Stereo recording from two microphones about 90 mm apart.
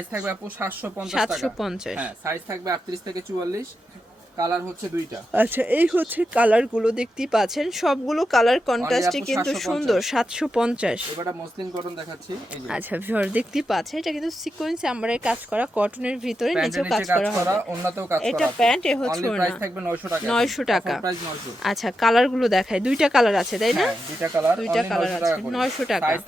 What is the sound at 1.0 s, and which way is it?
Speech, 5° right (ahead or behind).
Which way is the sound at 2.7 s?
45° right (ahead or behind).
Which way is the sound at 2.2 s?
30° right (ahead or behind).